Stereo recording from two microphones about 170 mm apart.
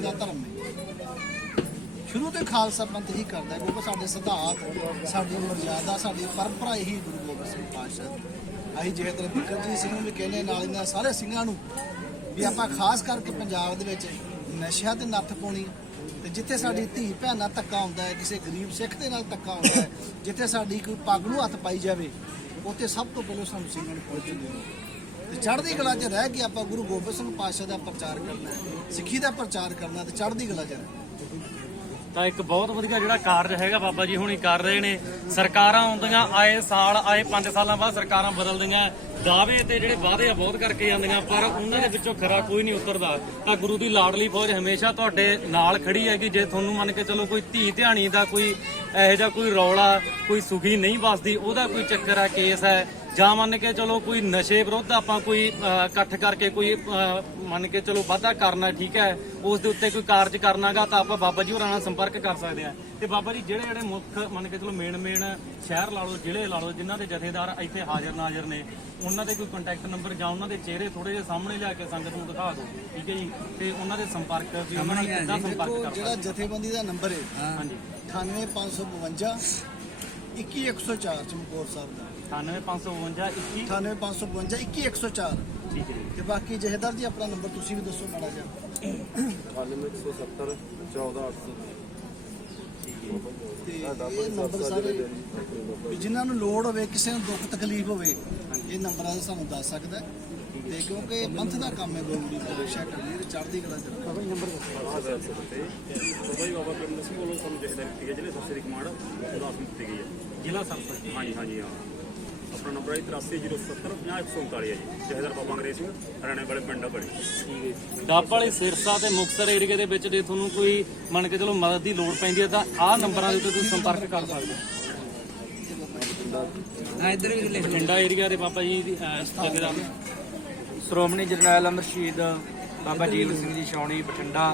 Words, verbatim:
ਦਾ ਧਰਮ ਸ਼ੁਰੂ ਤੋਂ ਖਾਲਸਾ ਪੰਥ ਹੀ ਕਰਦਾ ਕਿਉਂਕਿ ਸਾਡੇ ਸਿਧਾਂਤ ਸਾਡੀ ਮਰਜ਼ਾਦਾ ਸਾਡੀ ਪਰੰਪਰਾ ਇਹੀ ਗੁਰੂ ਗੋਬਿੰਦ ਸਿੰਘ ਪਾਤਸ਼ਾਹ ਅਸੀਂ ਜੇਕਰ ਬਿਕਰਜੀਤ ਸਿੰਘ ਨੂੰ ਵੀ ਕਹਿੰਦੇ ਨਾਲ ਇਹਨਾਂ ਸਾਰੇ ਸਿੰਘਾਂ ਨੂੰ ਵੀ ਆਪਾਂ ਖਾਸ ਕਰਕੇ ਪੰਜਾਬ ਦੇ ਵਿੱਚ ਨਸ਼ਿਆਂ ਤੇ ਨੱਥ ਪਾਉਣੀ ਤੇ ਜਿੱਥੇ ਸਾਡੀ ਧੀ ਭੈਣ ਨਾਲ ਧੱਕਾ ਹੁੰਦਾ ਹੈ ਕਿਸੇ ਗਰੀਬ ਸਿੱਖ ਦੇ ਨਾਲ ਧੱਕਾ ਹੁੰਦਾ ਹੈ ਜਿੱਥੇ ਸਾਡੀ ਕੋਈ ਪੱਗ ਨੂੰ ਹੱਥ ਪਾਈ ਜਾਵੇ ਉੱਥੇ ਸਭ ਤੋਂ ਪਹਿਲਾਂ ਸਾਨੂੰ ਸਿੰਘਾਂ ਨੂੰ ਪਹੁੰਚਣ ਦੇਣੀ ਤੇ ਚੜ੍ਹਦੀ ਕਲਾ 'ਚ ਰਹਿ ਕੇ ਆਪਾਂ ਗੁਰੂ ਗੋਬਿੰਦ ਸਿੰਘ ਪਾਤਸ਼ਾਹ ਦਾ ਪ੍ਰਚਾਰ ਕਰਨਾ ਸਿੱਖੀ ਦਾ ਪ੍ਰਚਾਰ ਕਰਨਾ ਤੇ ਚੜ੍ਹਦੀ ਕਲਾ 'ਚ ਤਾਂ ਇੱਕ ਬਹੁਤ ਵਧੀਆ ਜਿਹੜਾ ਕਾਰਜ ਹੈਗਾ ਬਾਬਾ ਜੀ ਹੁਣੀ ਕਰ ਰਹੇ ਨੇ ਸਰਕਾਰਾਂ ਆਉਂਦੀਆਂ ਆਏ ਸਾਲ ਆਏ ਪੰਜ ਸਾਲਾਂ ਬਾਅਦ ਸਰਕਾਰਾਂ ਬਦਲਦੀਆਂ ਦਾਅਵੇ ਤੇ ਜਿਹੜੇ ਵਾਅਦੇ ਆ ਬਹੁਤ ਕਰਕੇ ਜਾਂਦੀਆਂ ਪਰ ਉਹਨਾਂ ਦੇ ਵਿੱਚੋਂ ਖਰਾ ਕੋਈ ਨਹੀਂ ਉਤਰਦਾ ਤਾਂ ਗੁਰੂ ਦੀ ਲਾਡਲੀ ਫੌਜ ਹਮੇਸ਼ਾ ਤੁਹਾਡੇ ਨਾਲ ਖੜੀ ਹੈਗੀ ਜੇ ਤੁਹਾਨੂੰ ਮੰਨ ਕੇ ਚਲੋ ਕੋਈ ਧੀ ਧਿਆਣੀ ਦਾ ਕੋਈ ਇਹੋ ਜਿਹਾ ਕੋਈ ਰੌਲਾ ਕੋਈ ਸੁਖੀ ਨਹੀਂ ਵੱਸਦੀ ਉਹਦਾ ਕੋਈ ਚੱਕਰ ਹੈ ਕੇਸ ਹੈ ਜਾਂ ਮੰਨ ਕੇ ਚਲੋ ਕੋਈ ਨਸ਼ੇ ਵਿਰੁੱਧ ਆਪਾਂ ਕੋਈ ਇਕੱਠ ਕਰਕੇ ਕੋਈ ਮੰਨ ਕੇ ਚਲੋ ਵਾਧਾ ਕਰਨਾ ਠੀਕ ਹੈ ਉਸ ਦੇ ਉੱਤੇ ਕੋਈ ਕਾਰਜ ਕਰਨਾਗਾ ਤਾਂ ਆਪਾਂ ਬਾਬਾ ਜੀ ਹੋਰਾਂ ਨਾਲ ਸੰਪਰਕ ਕਰ ਸਕਦੇ ਹਾਂ ਤੇ ਬਾਬਾ ਜੀ ਜਿਹੜੇ ਜਿਹੜੇ ਮੁੱਖ ਮੰਨ ਕੇ ਚਲੋ ਮੇਨ ਮੇਨ ਸ਼ਹਿਰ ਲਾ ਲਓ ਜ਼ਿਲ੍ਹੇ ਲਾ ਲਓ ਜਿਨ੍ਹਾਂ ਦੇ ਜਥੇਦਾਰ ਇੱਥੇ ਹਾਜ਼ਰ ਨਾਜ਼ਰ ਨੇ ਉਹਨਾਂ ਦੇ ਕੋਈ ਕੰਟੈਕਟ ਨੰਬਰ ਜਾਂ ਉਹਨਾਂ ਦੇ ਚਿਹਰੇ ਥੋੜੇ ਜਿਹੇ ਸਾਹਮਣੇ ਲਿਆ ਕੇ ਸੰਗਤ ਨੂੰ ਦਿਖਾ ਦਿਓ ਠੀਕ ਹੈ ਜੀ ਤੇ ਉਹਨਾਂ ਦੇ ਸੰਪਰਕ ਵੀ ਉਹਨਾਂ ਨਾਲ ਕਿੱਦਾਂ ਸੰਪਰਕ ਕਰ ਜਿਹੜਾ ਜਥੇਬੰਦੀ ਦਾ ਨੰਬਰ ਹੈ ਹਾਂਜੀ ਅਠਾਨਵੇਂ ਪੰਜ ਸੌ ਬਵੰਜਾ ਇੱਕੀ ਇੱਕ ਸੌ ਚਾਰ ਚਮਕੌਰ ਸਾਹਿਬ ਦਾ ਅਠਾਨਵੇਂ ਪੰਜ ਸੌ ਬਵੰਜਾ ਇੱਕੀ ਅਠਾਨਵੇਂ ਪੰਜ ਸੌ ਬਵੰਜਾ ਇੱਕੀ ਇੱਕ ਸੌ ਚਾਰ ਠੀਕ ਹੈ ਤੇ ਬਾਕੀ ਜਥੇਦਾਰ ਜੀ ਆਪਣਾ ਨੰਬਰ ਤੁਸੀਂ ਵੀ ਦੱਸੋ ਮਾੜਾ ਜਿਹਾ ਅਠਾਨਵੇਂ ਇੱਕ ਸੌ ਸੱਤਰ ਚੌਦਾਂ ਅੱਠ ਸੌ ਤੇ ਇਹ ਨੰਬਰ ਸਾਰੇ ਵੀ ਜਿਨ੍ਹਾਂ ਨੂੰ ਲੋੜ ਹੋਵੇ ਕਿਸੇ ਨੂੰ ਦੁੱਖ ਤਕਲੀਫ ਹੋਵੇ ਇਹ ਨੰਬਰਾਂ ਤੇ ਸਾਨੂੰ ਦੱਸ ਸਕਦਾ ਤੇ ਕਿਉਂਕਿ ਪੰਥ ਦਾ ਕੰਮ ਹੈ ਗੋਬਿੰਦ ਦੀ ਰਖਿਆ ਕਰਨੀ ਤੇ ਚੜ੍ਹਦੀ ਕਲਾ ਚ ਬਾਬਾ ਨੰਬਰ ਦੱਸੋ ਬਾਬਾ ਜੀ ਬਾਬਾ ਪਿੰਡ ਸਿੰਘ ਵੱਲੋਂ ਸਾਨੂੰ ਜਥੇਦਾਰ ਦਿੱਤੀ ਗਈ ਜਿਹੜੇ ਸਰਸੇ ਦੀ ਕਮਾਂਡ ਉਦਾਸ ਦਿੱਤੀ ਗਈ ਹੈ ਜ਼ਿਲ੍ਹਾ ਸਰਸੇ ਹਾਂਜੀ ਹਾਂਜੀ ਹਾਂ ਆਪਣਾ ਨੰਬਰ ਹੈ ਤਰਾਸੀ ਜ਼ੀਰੋ ਸੱਤਰ ਪੰਜਾਹ ਇੱਕ ਸੌ ਉਨਤਾਲੀ ਹੈ ਜੀ ਜਥੇਦਾਰ ਬਾਬਾ ਅੰਗਰੇਜ਼ ਸਿੰਘ ਹਰਿਆਣੇ ਵਾਲੇ ਪਿੰਡ ਬਣੇ ਠੀਕ ਹੈ ਡੱਬ ਵਾਲੇ ਸਿਰਸਾ ਤੇ ਮੁਕਤਸਰ ਏਰੀਏ ਦੇ ਵਿੱਚ ਜੇ ਤੁਹਾਨੂੰ ਕੋਈ ਮੰਨ ਕੇ ਚਲੋ ਮਦਦ ਦੀ ਲੋੜ ਪੈਂਦੀ ਹੈ ਤਾਂ ਆਹ ਨੰਬਰਾਂ ਦੇ ਉੱਤੇ ਤੁਸੀਂ ਸੰਪਰਕ ਕਰ ਸਕਦੇ ਹੋ ਇੱਧਰ ਵੀ ਲਿਖ ਪਿੰਡਾ ਏਰੀਆ ਦੇ ਬਾਬਾ ਜੀ ਦੀ ਜਥੇਦਾਰ ਸ਼੍ਰੋਮਣੀ ਜਰਨੈਲ ਅਮਰ ਸ਼ਹੀਦ ਬਾਬਾ ਜੀਵਨ ਸਿੰਘ ਜੀ ਛਾਉਣੀ ਬਠਿੰਡਾ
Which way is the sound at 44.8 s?
20° right (ahead or behind).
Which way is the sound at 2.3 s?
Centre (ahead or behind).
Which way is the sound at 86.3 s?
Centre (ahead or behind).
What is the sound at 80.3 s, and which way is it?
Speech, centre (ahead or behind).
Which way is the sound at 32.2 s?
25° right (ahead or behind).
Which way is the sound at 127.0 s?
65° right (ahead or behind).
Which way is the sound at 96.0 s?
Centre (ahead or behind).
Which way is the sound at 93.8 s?
Centre (ahead or behind).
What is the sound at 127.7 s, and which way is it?
Speech, 30° right (ahead or behind).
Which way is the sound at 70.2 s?
20° right (ahead or behind).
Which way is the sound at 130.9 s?
10° left (ahead or behind).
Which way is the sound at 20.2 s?
Centre (ahead or behind).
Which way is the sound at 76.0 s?
Centre (ahead or behind).